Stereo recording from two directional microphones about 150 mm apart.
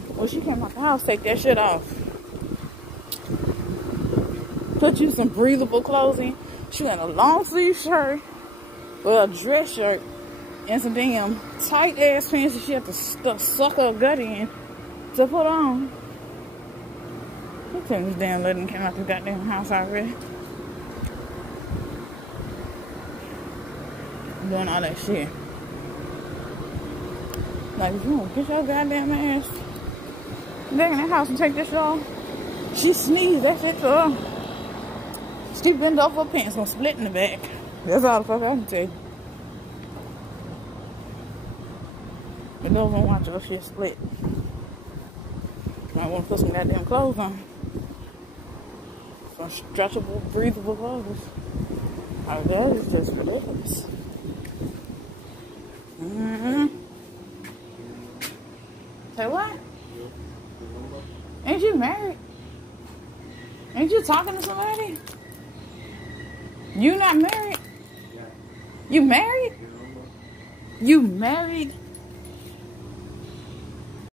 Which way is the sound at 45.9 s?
45° right (ahead or behind).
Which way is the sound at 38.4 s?
40° right (ahead or behind).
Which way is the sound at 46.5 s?
30° right (ahead or behind).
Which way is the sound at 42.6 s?
40° right (ahead or behind).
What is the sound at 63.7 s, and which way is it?
A woman's voice, 30° right (ahead or behind).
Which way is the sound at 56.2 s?
20° right (ahead or behind).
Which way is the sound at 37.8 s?
15° right (ahead or behind).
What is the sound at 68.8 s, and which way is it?
A woman's voice, 60° right (ahead or behind).